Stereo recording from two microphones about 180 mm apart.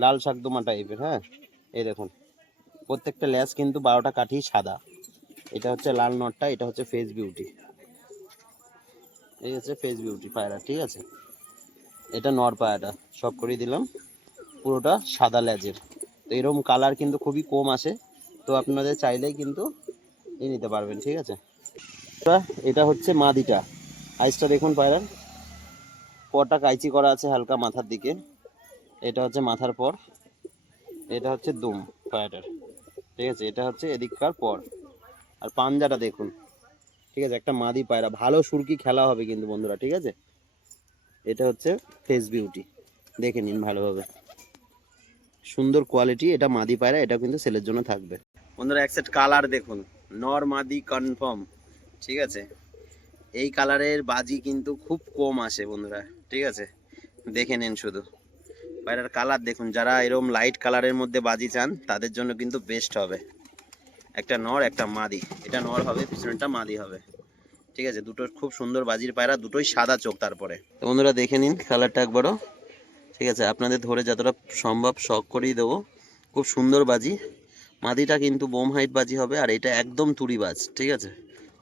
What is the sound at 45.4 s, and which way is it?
Speech, 35° right (ahead or behind).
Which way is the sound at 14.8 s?
30° right (ahead or behind).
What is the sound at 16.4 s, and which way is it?
Speech, centre (ahead or behind).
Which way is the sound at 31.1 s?
40° right (ahead or behind).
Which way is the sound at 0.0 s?
40° right (ahead or behind).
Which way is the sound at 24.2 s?
45° right (ahead or behind).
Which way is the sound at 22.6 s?
40° right (ahead or behind).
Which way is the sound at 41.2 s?
50° right (ahead or behind).